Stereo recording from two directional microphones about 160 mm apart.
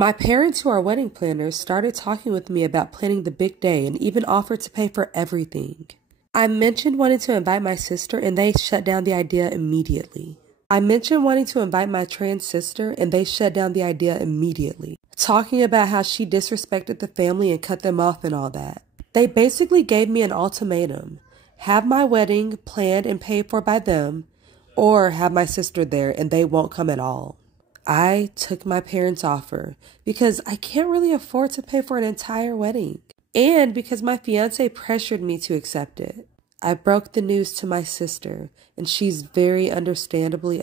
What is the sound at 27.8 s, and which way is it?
Speech, 40° right (ahead or behind).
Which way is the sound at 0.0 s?
30° right (ahead or behind).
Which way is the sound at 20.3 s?
30° right (ahead or behind).